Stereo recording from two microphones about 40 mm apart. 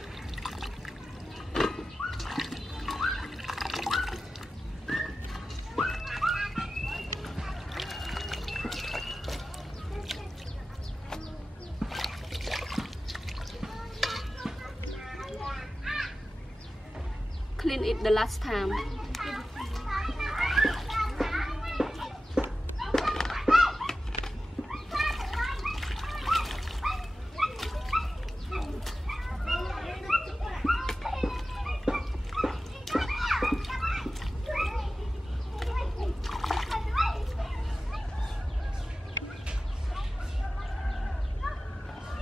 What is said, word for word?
Clean it the last time.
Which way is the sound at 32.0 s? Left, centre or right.
Centre.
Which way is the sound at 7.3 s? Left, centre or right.
Centre.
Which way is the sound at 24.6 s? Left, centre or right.
Centre.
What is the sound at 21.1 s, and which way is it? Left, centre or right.
Children playing, centre.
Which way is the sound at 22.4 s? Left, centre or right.
Right.